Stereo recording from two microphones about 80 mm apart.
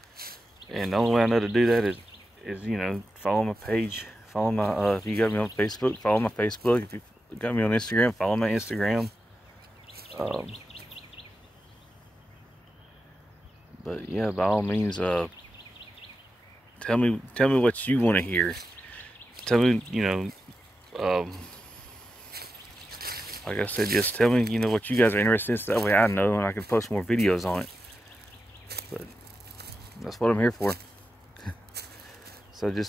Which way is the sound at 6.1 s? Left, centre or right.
Left.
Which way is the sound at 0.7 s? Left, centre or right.
Centre.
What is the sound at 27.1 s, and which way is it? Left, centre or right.
Speech, centre.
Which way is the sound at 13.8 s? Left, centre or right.
Centre.